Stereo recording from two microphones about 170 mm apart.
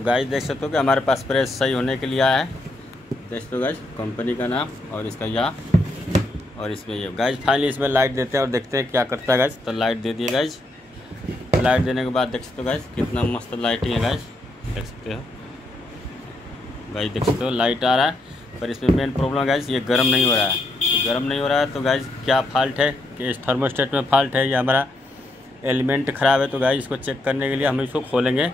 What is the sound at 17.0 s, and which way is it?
Speech, 5° right (ahead or behind).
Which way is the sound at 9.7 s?
Centre (ahead or behind).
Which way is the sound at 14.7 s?
Centre (ahead or behind).